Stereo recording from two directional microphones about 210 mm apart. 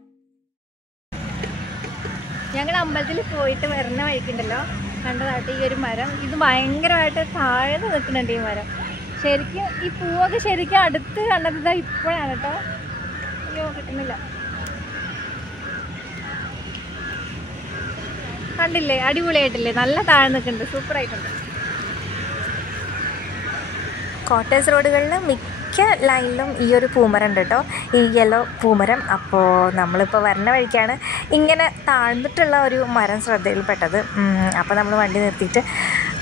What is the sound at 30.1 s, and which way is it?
Speech, 20° left (ahead or behind).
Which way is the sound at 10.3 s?
5° left (ahead or behind).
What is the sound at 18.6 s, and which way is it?
Speech, 10° left (ahead or behind).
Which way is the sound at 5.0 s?
Centre (ahead or behind).